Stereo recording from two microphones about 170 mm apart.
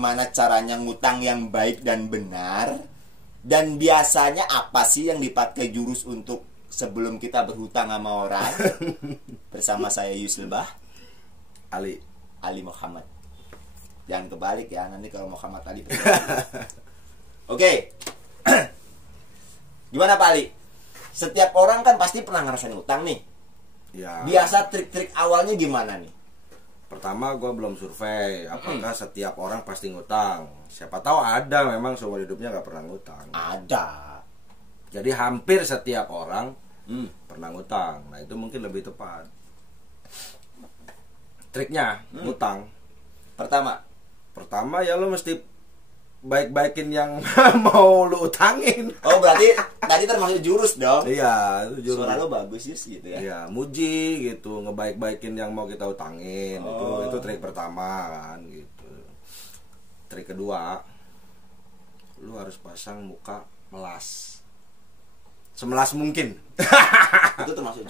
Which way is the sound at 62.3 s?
5° left (ahead or behind).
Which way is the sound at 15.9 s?
10° left (ahead or behind).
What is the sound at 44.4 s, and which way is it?
Speech, 10° left (ahead or behind).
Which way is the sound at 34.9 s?
10° left (ahead or behind).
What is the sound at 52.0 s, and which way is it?
Speech, 30° right (ahead or behind).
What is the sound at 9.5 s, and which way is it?
Speech, 30° right (ahead or behind).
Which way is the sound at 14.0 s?
25° right (ahead or behind).